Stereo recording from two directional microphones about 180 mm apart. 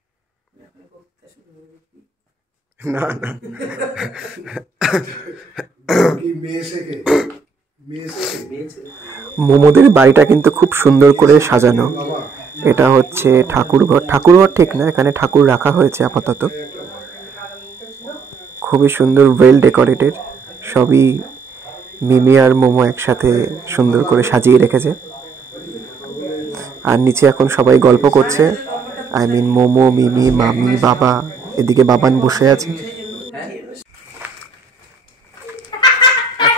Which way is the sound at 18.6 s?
10° right (ahead or behind).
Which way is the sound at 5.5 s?
Centre (ahead or behind).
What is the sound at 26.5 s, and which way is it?
Speech, 15° right (ahead or behind).